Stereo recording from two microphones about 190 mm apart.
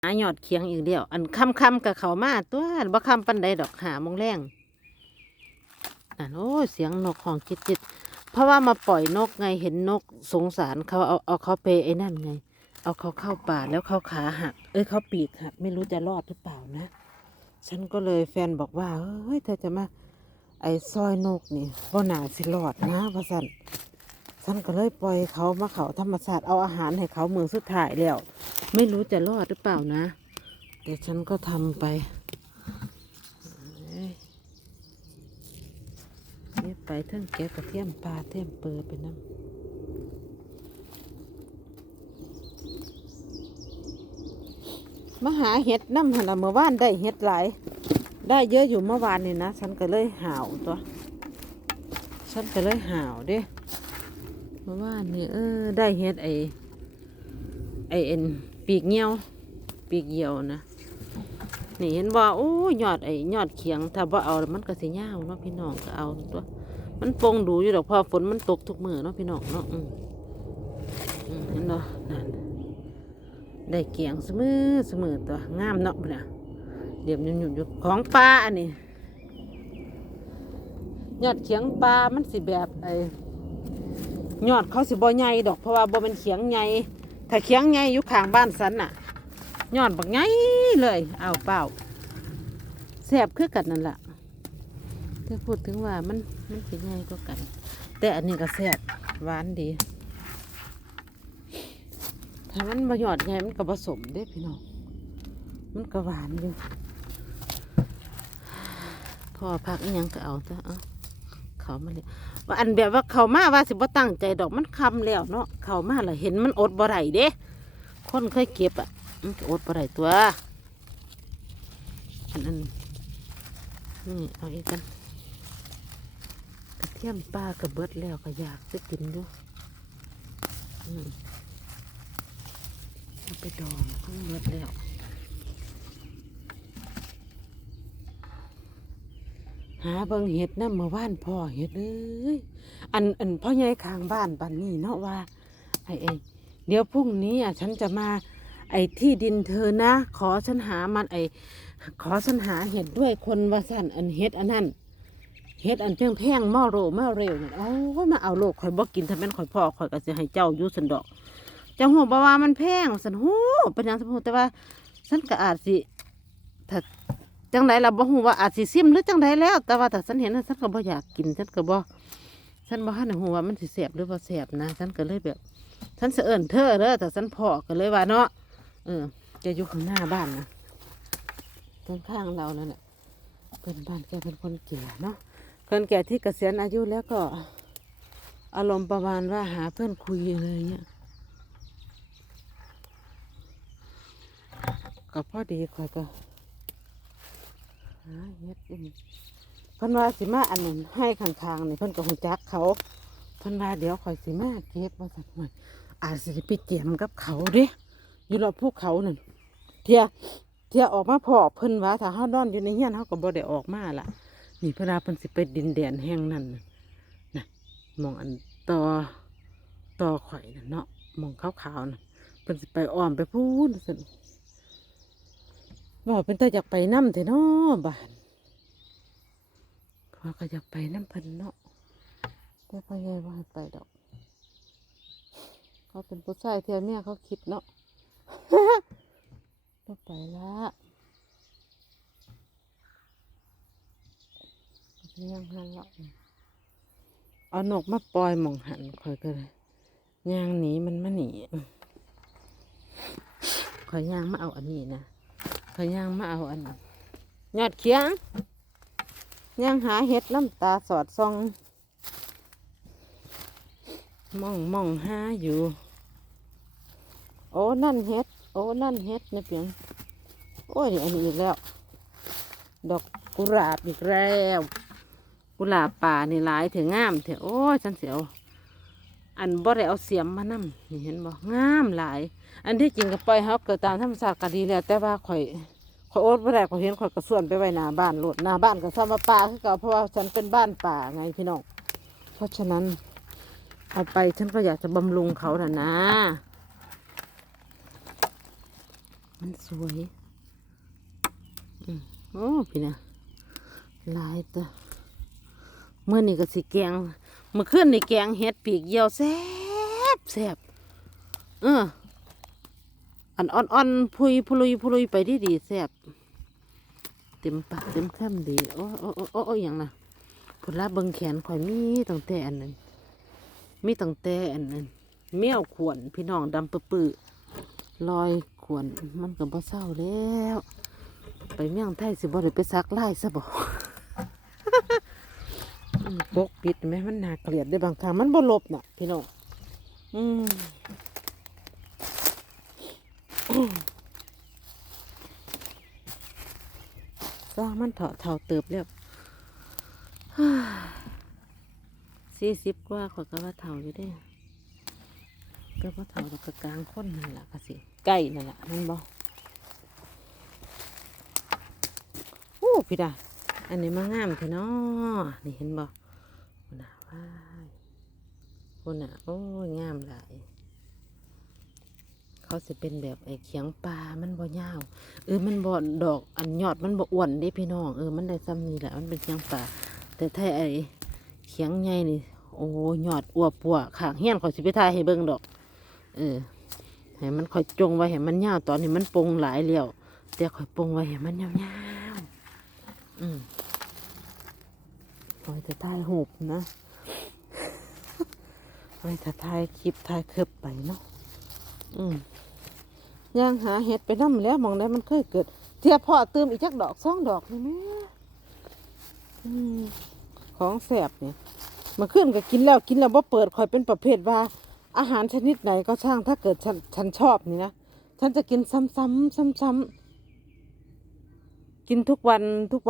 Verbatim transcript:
หายอดเคียงอีกเดียวอันค่ำค่ำกับเขามาตัวบ่ค่ำปันใดดอกหาโมงแรงนั่นโอ้เสียงนกห้องจิตจิตเพราะว่ามาปล่อยนกไงเห็นนกสงสารเขาเอาเอาเขาไปไอ้นั่นไงเอาเขาเข้าป่าแล้วเขาขาหักเอ้ยเขาปีกหักไม่รู้จะรอดหรือเปล่านะฉันก็เลยแฟนบอกว่าเฮ้ยเธอจะมาไอ้ซอยนกนี่บ่น่าสิรอดนะว่าซั่นฉันก็เลยปล่อยเขามาเขาธรรมชาติเอาอาหารให้เขาเมืองสุดท้ายแล้วไม่รู้จะรอดหรือเปล่านะแต่ฉันก็ทำไปเก็บไปทั้งแกะกระเทียมปลาเทียมเปื่อยไปน้ำมาหาเห็ดน้ำหันเมื่อวานได้เห็ดหลายได้เยอะอยู่เมื่อวานนี่นะฉันก็เลยห่าวตัวฉันก็เลยห่าวเด้เมื่อวานนี่เออได้เห็ดไอไอเอ็นปีกเงี้ยวปีกเหี่ยวนะนี่เห็นว่าโอ้ยอดไอยอดเขียงถ้าว่าเอามันก็สิยาวเนาะพี่น้องก็เอาตัวมันปงดูอยู่ดอกพอฝนมันตกทุกมื้อเนาะพี่น้องเนาะอืมอืมเห็นเนาะนั่นได้เกียงเสมอเสมอตัวงามเนาะเนี่ยเดี๋ยวยุ่งๆอยู่ของปลาอันนี้ยอดเขียงปลามันสิแบบไอยอดเขาสิบ่ใหญ่ดอกเพราะว่าบ่เป็นเขียงใหญ่ถ้าเขียงใหญ่อยู่ข้างบ้านสันน่ะยอดบักใหญ่เลยเอาเปล่าแซ่บคือกันนั่นแหละถ้าพูดถึงว่ามันมันสิใหญ่ก็กันแต่อันนี้ก็แซ่บหวานดีถ้ามันบ่ยอดใหญ่มันก็ผสมเด้พี่น้องมันก็หวานอยู่พอพักอีหยังก็เอาซะเอาเขามาเลยว่าอันแบบว่าเขามาว่าสิบ่ตั้งใจดอกมันคำแล้วเนาะเขามาแล้วเห็นมันอดบ่ได้เด้คนเคยเก็บอ่ะมันก็อดบ่ได้ตัวอันนั้นนี่เอาอีกกันกระเทียมปลากระเบิดแล้วก็อยากจะกินด้วยเอาไปดองทั้งเบิดแล้วหาเบิ่งเห็ดน้ำมาบ้านพ่อเห็ดเอ้ยอันอันพ่อใหญ่ข้างบ้านบ้านนี้เนาะว่าไอ้เองเดี๋ยวพรุ่งนี้อ่ะฉันจะมาไอ้ที่ดินเธอนะขอฉันหามันไอ้ขอฉันหาเห็ดด้วยคนว่าสั่นอันเห็ดอันนั้นเห็ดอันเพียงแพงหม้อโรหม้อเร็วเนี่ยโอ้มาเอาโลกข่อยบ่กินถ้าเป็นข่อยพ่อข่อยก็จะให้เจ้าอยู่สันดอกเจ้าหัวบ่ว่ามันแพงสันหูเป็นอย่างสมมติแต่ว่าฉันก็อาจสิถ้าจังไรเราบ่ฮู้ว่าอาจสิซิมหรือจังไรแล้วแต่ว่าถ้าฉันเห็นฉันก็บ่อยากกินฉันก็บ่ฉันบ่ทันได้ฮู้ว่ามันสิแซ่บหรือบ่แซ่บนะฉันก็เลยแบบฉันเสอิ้นเธอเด้อแต่ฉันพ่อก็เลยว่าเนาะเออจะอยู่ข้างหน้าบ้านนะข้างข้างเราแล้วเนี่ยเป็นบ้านแกเป็นคนแก่เนาะคนแก่ที่เกษียณอายุแล้วก็อารมณ์ประมาณว่าหาเพื่อนคุยเลยเนี่ยก็พอดีคอยก็หาเฮ็ดอีกเพิ่นว่าสิมาอันนั้นให้ข้างๆนี่เพิ่นก็หูจักเขาเพิ่นว่าเดี๋ยวคอยสิมาเก็บว่าสักหน่อยอาจสิไปเกี่ยมกับเขาเด้อยู่รอบภูเขานั่นเที่ยเที่ยออกมาพอเพิ่นว่าถ้าเฮานอนอยู่ในเฮียนเฮาก็บ่ได้ออกมาล่ะนี่เพิ่นว่าเพิ่นสิไปดินแดนแห่งนั้นน่ะมองอันต่อต่อข่อยน่ะเนาะมองขาวๆน่ะเพิ่นสิไปอ้อมไปพูนซั่นว่าเป็นตาอยากไปนำแท้เนาะบ้าน เขาก็อยากไปน้ำเพิ่นเนาะก็พ่อใหญ่ว่าให้ไปดอกเขาเป็นผู้ชายเทียเมียเขาคิดเนาะ ต้องไปละยังหันละเอานกมาปล่อยหม่องหันคอยก็เลยย่างหนีมันมาหนีคอยย่างมาเอาอันนี้นะคอยย่างมาเอาอันยอดเคียงย่างหาเห็ดน้ำตาสอดซองมองมองหาอยู่โอ้นั่นเห็ดโอ้นั่นเห็ดนี่เพียงโอ้ยอันนี้อีกแล้วดอกกุหลาบอีกแล้วกุหลาบป่านี่หลายเถอะงามเถอะโอ้ยฉันเสียวอันบ่ได้เอาเสียมมานั่มนี่เห็นบ่งามหลายอันที่จริงก็ปล่อยเขาเกิดตามธรรมชาติก็ดีแล้วแต่ว่าข่อยข่อยโอ๊ตบ่ได้ข่อยเห็นข่อยกระส่วนไปไว้หน้าบ้านโลดหน้าบ้านก็ซ้ำว่าป่าคือเก่าเพราะว่าฉันเป็นบ้านป่าไงพี่น้องเพราะฉะนั้นเอาไปฉันก็อยากจะบำรุงเขาน่ะนะมันสวยโอ้พี่นะหลายตัวเมื่อนี่ก็สิแกงเมื่อคืนนี่แกงเห็ดปีกเหี่ยวแซ่บแซ่บเอออันอ่อนๆพุยพุลุยพุลุยไปดีดีแซ่บเต็มปากเต็มคำดีโอ้โอ้โอ้โอ้อย่างน่ะผลละเบิ่งแขนข่อยมีตั้งแต่อันนั้นมีตั้งแต่อันนั้นแมวขวนพี่น้องดำปื้อๆลอยขวนมันก็บ่เศร้าแล้วไปเมี่ยงไทยสิบ่ได้ไปซักไล่ซะบ่ปกปิดไหมมันน่าเกลียดได้บางครั้งมันบ่ลบน่ะพี่น้องอืมสร้างมันเถาะเท่าเติบแล้วสี่สิบกว่าขอยก็ว่าเท่าอยู่ได้ก็ว่าเท่าแล้วก็กลางคนนั่นแหละก็สิใกล้นั่นแหละมันบ่โอ้พี่ดาอันนี้มางามเถอะเนาะนี่เห็นบ่คนน่ะว้ายคนน่ะโอ้ยงามหลายเขาจะเป็นแบบไอ้เขียงปลามันบ่ยาวเออมันบ่ดอกอันยอดมันบ่อ้วนเด้พี่น้องเออมันได้ซ้ำนี่แหละมันเป็นเขียงปลาแต่ถ้าไอ้เขียงใหญ่นี่โอ้ยอดอ้วปัวข้างเฮียนเขาสิไปถ่ายให้เบิ่งดอกเออให้มันค่อยจงไว้ให้มันยาวตอนนี้มันปงหลายแล้วแต่ค่อยปงไว้ให้มันยาวๆอืมคอยจะถ่ายหูบนะคอยจะถ่ายคลิปถ่ายคลิปไปเนาะอืมย่างหาเห็ดไปน้ำแล้วมองได้มันเคยเกิดเทียบพ่อเติมอีกจักดอกสองดอกนี่แม่อืมของแสบเนี่ยมาขึ้นก็กินแล้วกินแล้วบ่เปิดคอยเป็นประเภทว่าอาหารชนิดไหนก็ช่างถ้าเกิดฉันฉันชอบนี่นะฉันจะกินซ้ำๆซ้ำๆกินทุกวันทุกวัน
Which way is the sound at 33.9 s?
Centre (ahead or behind).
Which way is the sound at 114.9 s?
15° left (ahead or behind).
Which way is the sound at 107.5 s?
25° right (ahead or behind).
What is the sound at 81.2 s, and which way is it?
Speech, 20° left (ahead or behind).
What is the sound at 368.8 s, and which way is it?
Speech, 10° left (ahead or behind).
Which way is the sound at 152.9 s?
35° right (ahead or behind).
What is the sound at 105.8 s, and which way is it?
Speech, 5° right (ahead or behind).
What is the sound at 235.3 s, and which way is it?
Speech, 20° right (ahead or behind).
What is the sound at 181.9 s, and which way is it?
Speech, 25° right (ahead or behind).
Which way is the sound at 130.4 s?
10° right (ahead or behind).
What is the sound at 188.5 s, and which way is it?
Speech, 10° right (ahead or behind).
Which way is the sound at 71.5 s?
Centre (ahead or behind).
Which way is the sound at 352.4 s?
10° left (ahead or behind).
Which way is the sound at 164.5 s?
5° left (ahead or behind).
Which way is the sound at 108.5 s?
5° left (ahead or behind).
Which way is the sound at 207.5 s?
30° right (ahead or behind).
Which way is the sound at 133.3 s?
45° right (ahead or behind).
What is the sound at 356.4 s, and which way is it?
Speech, 15° left (ahead or behind).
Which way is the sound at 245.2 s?
20° right (ahead or behind).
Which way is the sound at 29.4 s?
55° right (ahead or behind).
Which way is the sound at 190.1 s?
25° left (ahead or behind).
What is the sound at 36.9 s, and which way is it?
Speech, 10° right (ahead or behind).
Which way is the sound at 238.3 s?
20° right (ahead or behind).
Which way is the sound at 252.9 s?
15° right (ahead or behind).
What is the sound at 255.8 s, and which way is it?
Speech, centre (ahead or behind).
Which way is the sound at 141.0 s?
Centre (ahead or behind).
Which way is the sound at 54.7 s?
20° right (ahead or behind).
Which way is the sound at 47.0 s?
15° right (ahead or behind).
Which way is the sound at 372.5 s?
Centre (ahead or behind).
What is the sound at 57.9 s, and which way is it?
Speech, centre (ahead or behind).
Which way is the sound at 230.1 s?
Centre (ahead or behind).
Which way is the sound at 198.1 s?
15° right (ahead or behind).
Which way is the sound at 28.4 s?
35° right (ahead or behind).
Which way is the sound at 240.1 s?
30° right (ahead or behind).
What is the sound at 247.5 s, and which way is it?
Speech, 10° right (ahead or behind).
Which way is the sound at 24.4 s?
15° right (ahead or behind).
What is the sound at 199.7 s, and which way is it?
Speech, 15° right (ahead or behind).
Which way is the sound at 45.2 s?
25° right (ahead or behind).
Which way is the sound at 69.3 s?
10° left (ahead or behind).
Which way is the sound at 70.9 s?
10° left (ahead or behind).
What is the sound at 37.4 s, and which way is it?
Speech, centre (ahead or behind).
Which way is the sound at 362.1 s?
10° left (ahead or behind).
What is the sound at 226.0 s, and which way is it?
Speech, 35° right (ahead or behind).